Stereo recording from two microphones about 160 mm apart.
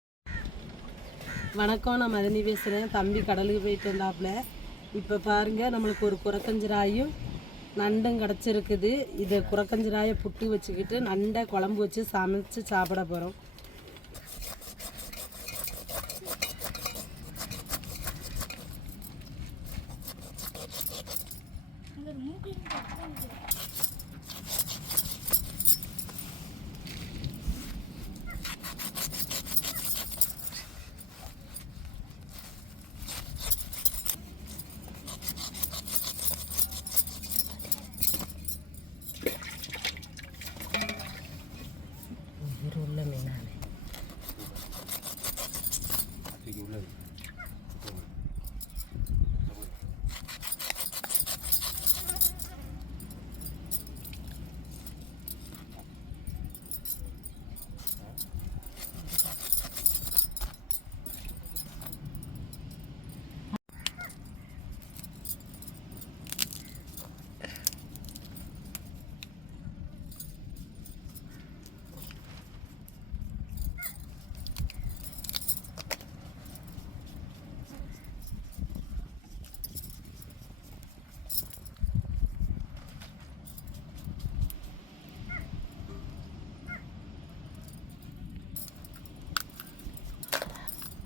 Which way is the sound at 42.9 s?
15° left (ahead or behind).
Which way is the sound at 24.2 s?
30° left (ahead or behind).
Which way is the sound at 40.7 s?
90° left.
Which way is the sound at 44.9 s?
30° left (ahead or behind).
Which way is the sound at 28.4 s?
35° left (ahead or behind).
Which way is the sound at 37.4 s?
20° left (ahead or behind).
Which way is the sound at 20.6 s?
30° left (ahead or behind).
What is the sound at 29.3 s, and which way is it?
Zipper, 35° left (ahead or behind).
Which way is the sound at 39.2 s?
90° left.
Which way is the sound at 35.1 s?
35° left (ahead or behind).